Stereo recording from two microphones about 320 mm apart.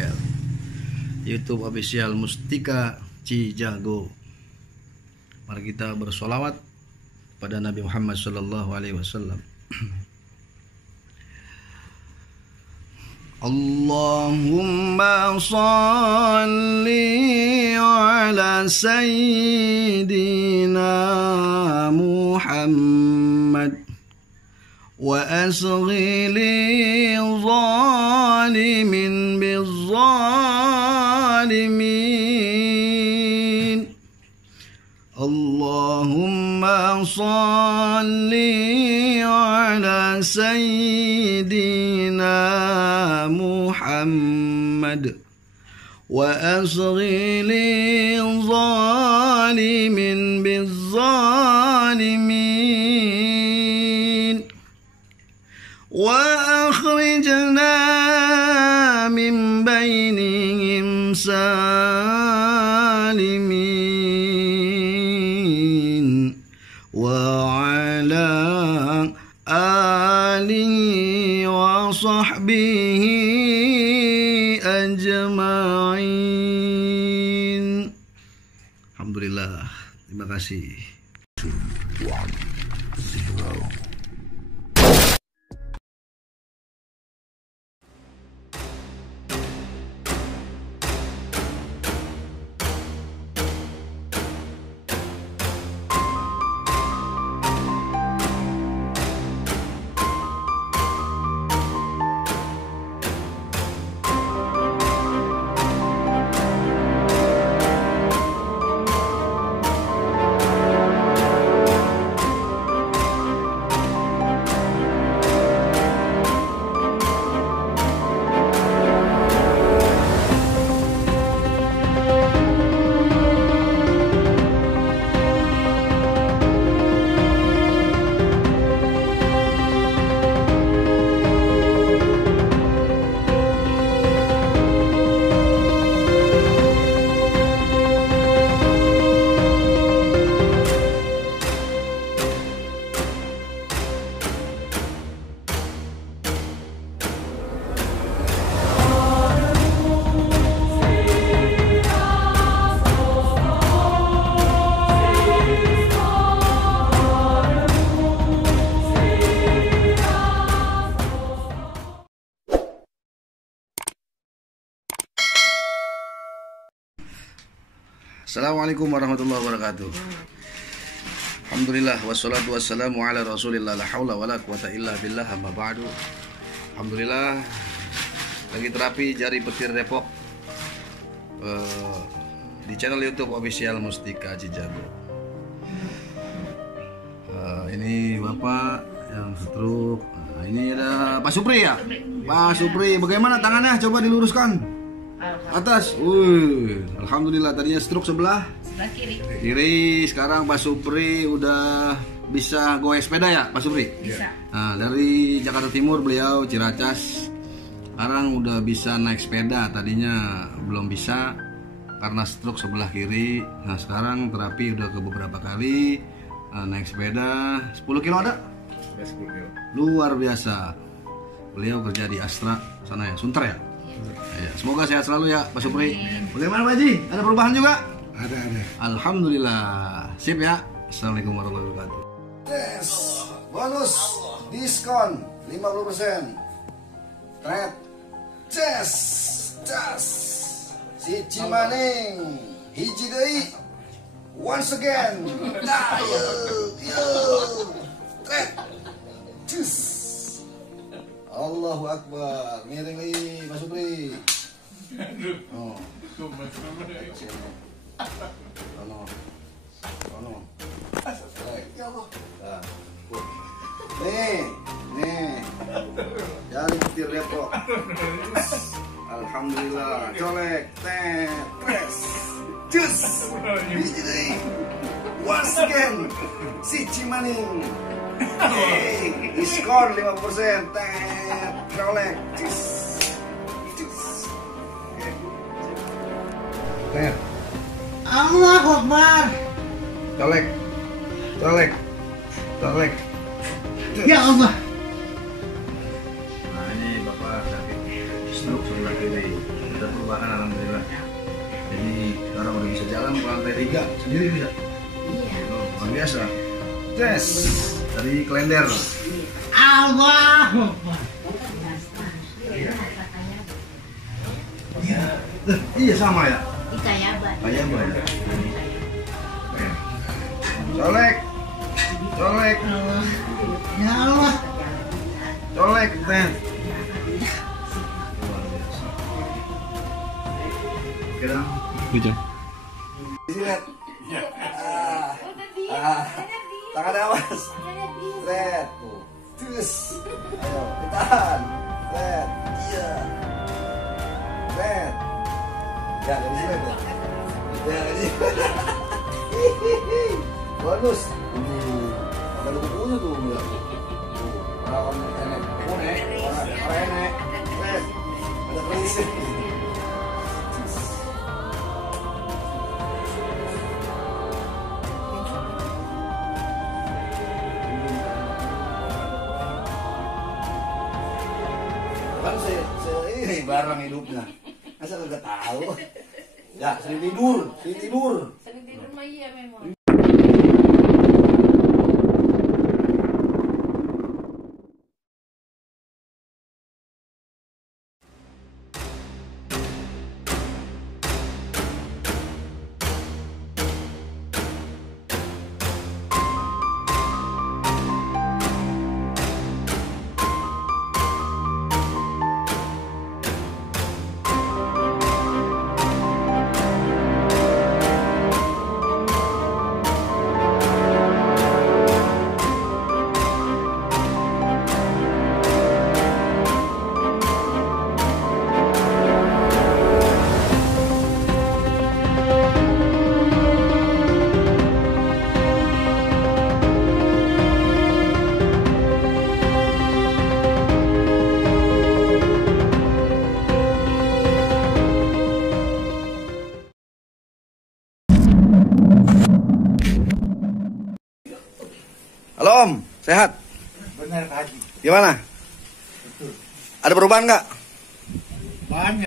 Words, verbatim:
YouTube official Mustika Cijago. Mari kita bersolawat pada Nabi Muhammad Sallallahu Alaihi Wasallam. Allahumma salli ala Sayyidina Muhammad wa asghili zalimin bizzalimin. Allahumma salli ala Sayyidina Muhammad wa asghili zalimin bizzalimin wa akhrijna min bainihim salimin wa ala alihi wa sahbihi ajma'in. Alhamdulillah. Terima kasih. two, one, zero. Assalamualaikum warahmatullahi wabarakatuh. Alhamdulillah wassalatu wassalamu ala Rasulillah la haula wala quwata illa billah amma ba'du. Alhamdulillah lagi terapi jari petir Depok uh, di channel YouTube official Mustika Cijago. Uh, ini Bapak yang stroke. Nah, ini ada Pak Supri ya? Pak Supri, bagaimana tangannya? Coba diluruskan. Atas, uh, alhamdulillah tadinya stroke sebelah sebelah kiri. Kiri, sekarang Pak Supri udah bisa goyang sepeda ya, Pak Supri? Bisa. Nah, dari Jakarta Timur beliau Ciracas, sekarang udah bisa naik sepeda. Tadinya belum bisa karena stroke sebelah kiri. Nah, sekarang terapi udah ke beberapa kali uh, naik sepeda. sepuluh kilo ada? sepuluh kilo. Luar biasa. Beliau kerja di Astra sana ya, Sunter ya? Ya, semoga sehat selalu ya Pak Supri. Bagaimana Pak Haji? Ada perubahan juga? Ada, ada. Alhamdulillah. Sip ya. Assalamualaikum warahmatullahi wabarakatuh. Yes. Bonus diskon lima puluh persen. Tet. Ces. Ces. Siji maning. Hiji deui. Once again. Nah, yo, yo. Tet. Cus. Allahu Akbar. Miring lagi Mas Supri. Oh. Ano. Ano. Ya Allah. Nah. Nih, nih. Jangan petir repot. Alhamdulillah. Colek. Tet. Press. Cus. Hiji deui. Once again. Siji maning. Hey, diskon lima persen. Tet. Colek. Cus. Cus. Tet. Allahu Akbar. Colek. Colek. Colek. Ya Allah. Nah ini Bapak sakit stroke sebelah kiri. Sudah perubahan alhamdulillah. Jadi sekarang udah bisa jalan ke lantai tiga sendiri bisa. Iya. Oh, luar biasa. Tes. Dari kalender. Allahu Akbar. Iya. Iya sama ya. Kayak apa? Kayak apa ya? Colek. Colek. Ya Allah. Colek, Ten. Oke dong. Hujan. Silat. Ah. Ah. Tangan awas. Red. Terus. Ayo, ditahan. Red. Iya. Red. Ya, dari sini ya. Ya, dari sini. Bonus. Ada lu punya tuh enggak? Orang enek, punya, orang enek. Red. Ada polisi. Kan se, se ini barang hidupnya. Masa nggak tahu? Ya, sering tidur, sering tidur. Sering tidur mah iya memang. Halo Om, sehat? Benar Pak Haji. Gimana? Betul. Ada perubahan nggak? Banyak.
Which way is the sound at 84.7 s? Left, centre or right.
Centre.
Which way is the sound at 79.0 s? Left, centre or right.
Centre.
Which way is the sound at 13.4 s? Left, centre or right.
Centre.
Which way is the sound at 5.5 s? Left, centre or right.
Centre.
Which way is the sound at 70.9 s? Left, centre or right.
Centre.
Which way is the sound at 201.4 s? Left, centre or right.
Right.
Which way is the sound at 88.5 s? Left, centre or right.
Centre.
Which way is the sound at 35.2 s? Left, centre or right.
Centre.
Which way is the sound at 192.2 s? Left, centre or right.
Right.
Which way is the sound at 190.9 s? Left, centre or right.
Right.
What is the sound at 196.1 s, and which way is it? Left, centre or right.
Speech, centre.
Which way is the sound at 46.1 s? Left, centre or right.
Centre.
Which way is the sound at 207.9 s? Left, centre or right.
Centre.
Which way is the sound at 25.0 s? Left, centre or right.
Centre.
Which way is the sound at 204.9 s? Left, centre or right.
Centre.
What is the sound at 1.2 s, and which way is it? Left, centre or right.
Mantra, centre.